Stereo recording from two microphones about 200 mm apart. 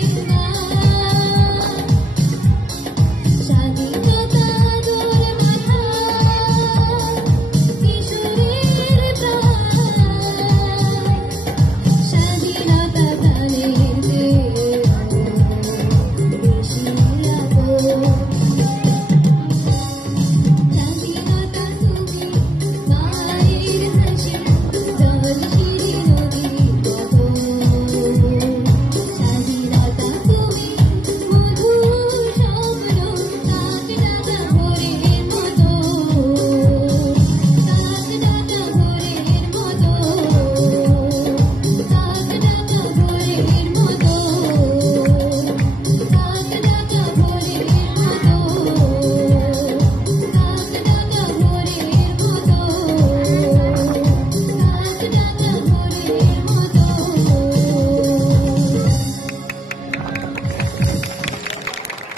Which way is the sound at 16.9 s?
40° right (ahead or behind).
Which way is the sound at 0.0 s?
40° right (ahead or behind).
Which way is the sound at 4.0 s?
40° right (ahead or behind).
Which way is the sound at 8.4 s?
40° right (ahead or behind).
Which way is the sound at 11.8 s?
40° right (ahead or behind).